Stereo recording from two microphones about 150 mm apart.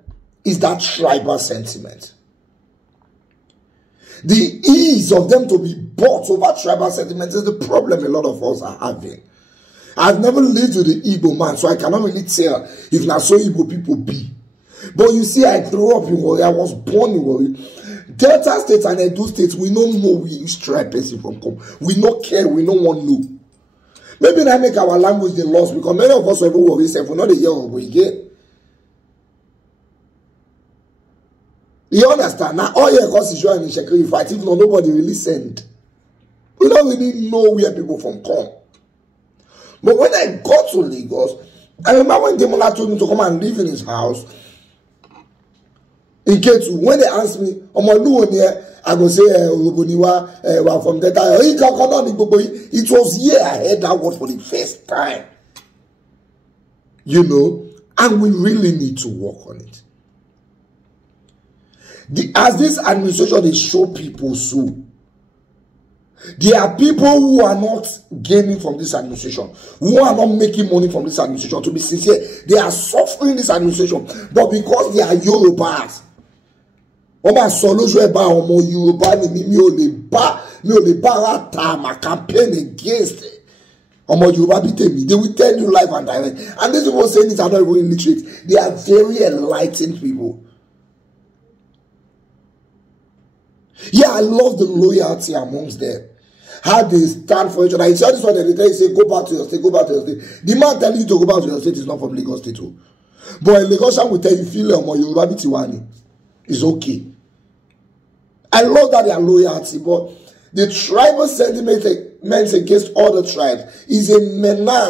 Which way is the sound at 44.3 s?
20° left (ahead or behind).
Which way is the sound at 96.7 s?
20° left (ahead or behind).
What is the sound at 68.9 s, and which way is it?
Speech, 5° left (ahead or behind).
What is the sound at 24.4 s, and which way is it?
A man's voice, 20° left (ahead or behind).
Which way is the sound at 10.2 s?
20° left (ahead or behind).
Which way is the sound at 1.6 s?
20° left (ahead or behind).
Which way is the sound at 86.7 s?
20° left (ahead or behind).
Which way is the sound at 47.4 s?
20° left (ahead or behind).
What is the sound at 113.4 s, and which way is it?
Speech, 45° right (ahead or behind).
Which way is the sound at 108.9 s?
10° left (ahead or behind).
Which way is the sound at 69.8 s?
15° right (ahead or behind).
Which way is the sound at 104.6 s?
10° left (ahead or behind).